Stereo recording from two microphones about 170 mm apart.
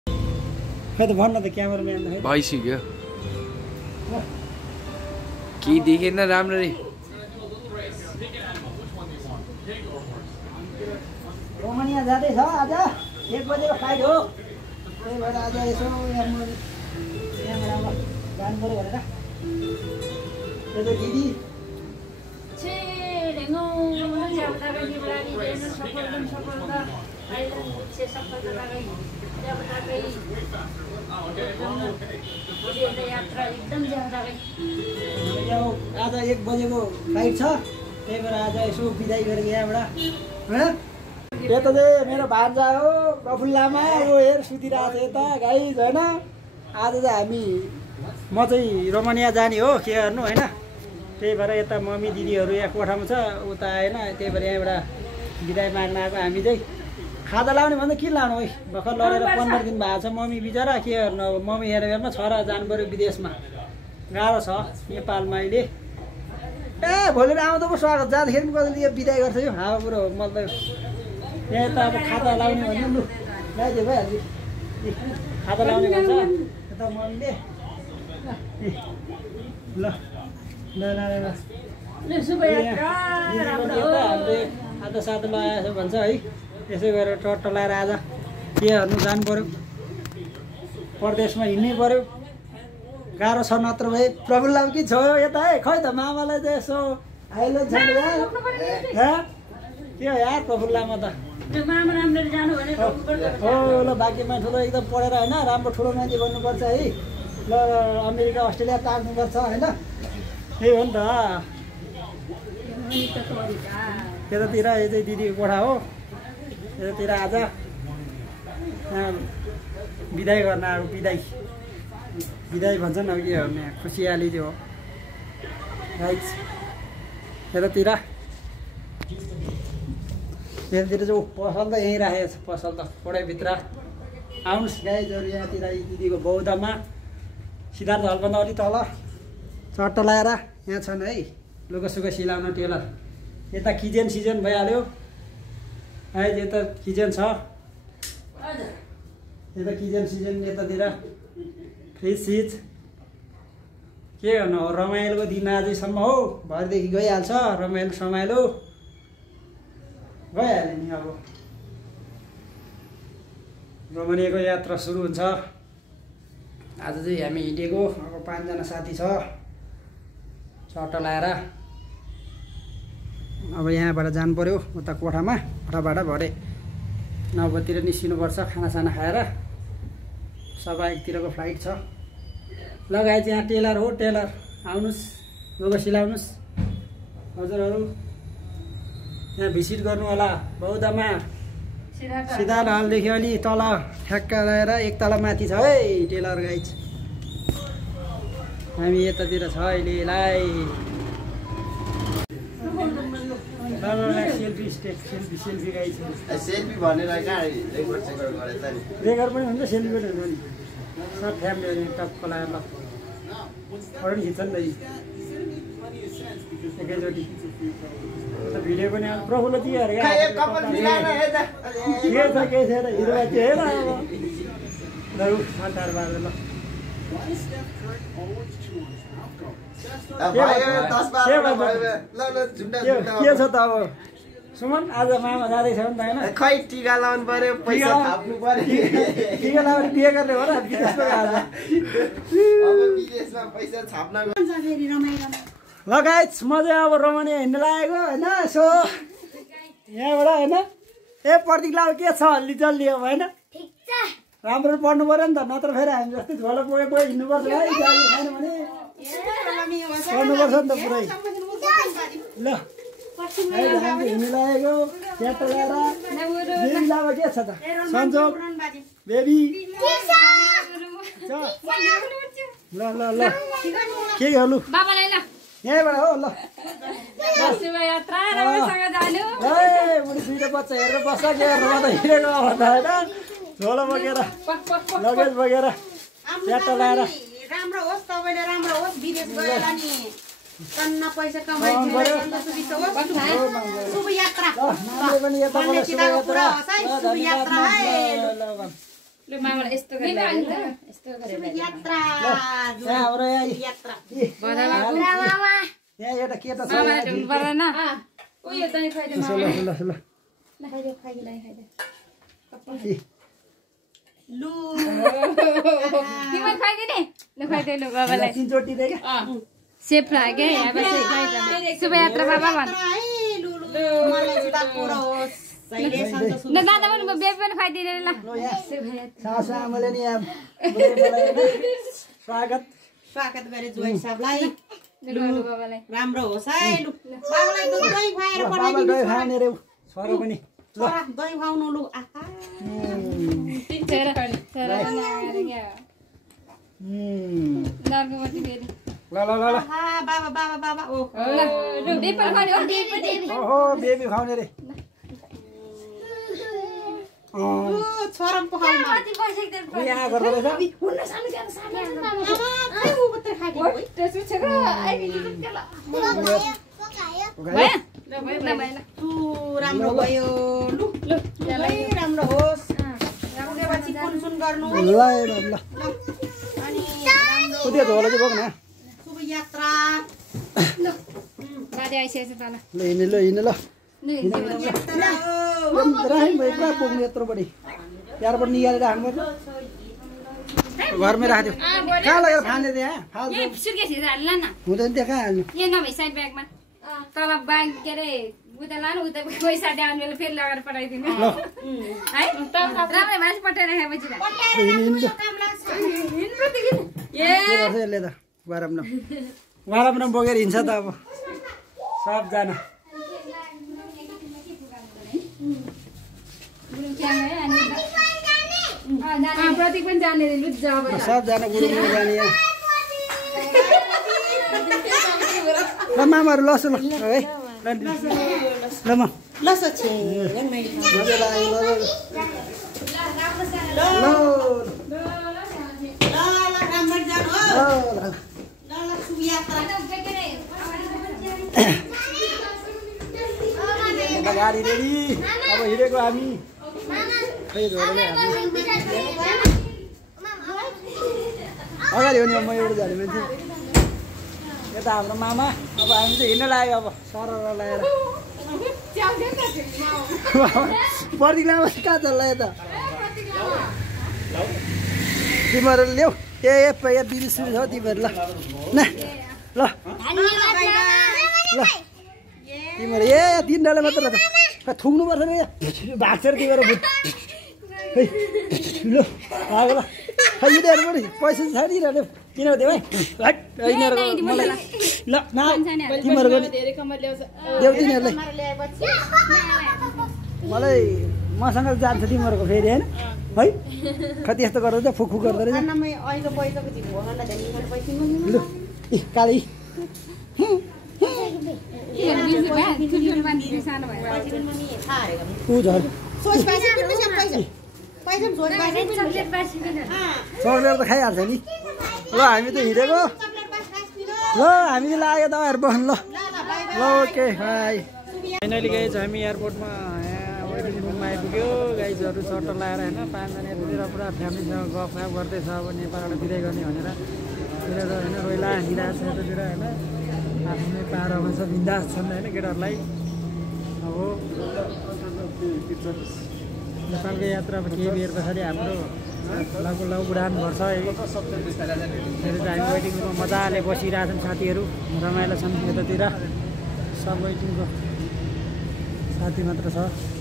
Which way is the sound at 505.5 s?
30° left (ahead or behind).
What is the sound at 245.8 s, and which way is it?
A man's voice, 5° right (ahead or behind).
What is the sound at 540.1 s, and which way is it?
Speech, 10° left (ahead or behind).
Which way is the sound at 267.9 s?
20° right (ahead or behind).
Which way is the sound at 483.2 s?
25° left (ahead or behind).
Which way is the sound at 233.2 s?
15° left (ahead or behind).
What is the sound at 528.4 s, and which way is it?
Speech, 10° left (ahead or behind).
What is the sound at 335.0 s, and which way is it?
Speech, 70° right (ahead or behind).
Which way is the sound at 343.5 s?
40° right (ahead or behind).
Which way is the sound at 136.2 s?
10° left (ahead or behind).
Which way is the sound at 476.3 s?
70° left (ahead or behind).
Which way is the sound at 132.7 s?
Centre (ahead or behind).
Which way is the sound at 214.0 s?
10° left (ahead or behind).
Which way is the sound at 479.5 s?
40° left (ahead or behind).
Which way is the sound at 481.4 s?
35° left (ahead or behind).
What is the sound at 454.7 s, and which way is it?
Speech, 20° left (ahead or behind).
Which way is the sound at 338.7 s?
15° left (ahead or behind).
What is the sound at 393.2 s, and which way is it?
A woman's voice, 35° left (ahead or behind).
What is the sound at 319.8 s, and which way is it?
A woman's voice, 55° right (ahead or behind).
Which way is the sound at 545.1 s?
20° right (ahead or behind).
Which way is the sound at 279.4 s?
20° left (ahead or behind).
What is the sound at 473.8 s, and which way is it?
A child's voice, 55° left (ahead or behind).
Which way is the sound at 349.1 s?
10° left (ahead or behind).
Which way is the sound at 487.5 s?
35° left (ahead or behind).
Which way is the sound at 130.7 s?
15° left (ahead or behind).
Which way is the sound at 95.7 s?
20° left (ahead or behind).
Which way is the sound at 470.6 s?
50° left (ahead or behind).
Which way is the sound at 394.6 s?
Centre (ahead or behind).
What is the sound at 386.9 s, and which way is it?
Speech, 10° right (ahead or behind).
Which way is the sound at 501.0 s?
30° left (ahead or behind).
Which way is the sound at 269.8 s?
15° left (ahead or behind).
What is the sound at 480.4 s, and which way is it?
A woman's voice, 25° left (ahead or behind).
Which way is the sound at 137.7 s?
5° left (ahead or behind).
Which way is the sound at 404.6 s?
25° right (ahead or behind).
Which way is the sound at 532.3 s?
10° left (ahead or behind).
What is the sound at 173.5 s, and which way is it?
Speech, centre (ahead or behind).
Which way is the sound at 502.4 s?
30° left (ahead or behind).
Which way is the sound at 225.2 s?
15° left (ahead or behind).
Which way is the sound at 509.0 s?
10° left (ahead or behind).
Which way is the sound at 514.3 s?
10° right (ahead or behind).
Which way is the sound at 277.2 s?
40° right (ahead or behind).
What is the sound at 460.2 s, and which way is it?
Speech, 20° right (ahead or behind).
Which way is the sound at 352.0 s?
55° right (ahead or behind).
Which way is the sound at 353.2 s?
10° left (ahead or behind).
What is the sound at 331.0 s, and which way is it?
Speech, 15° left (ahead or behind).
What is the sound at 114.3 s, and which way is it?
Speech, 15° right (ahead or behind).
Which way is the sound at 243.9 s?
40° right (ahead or behind).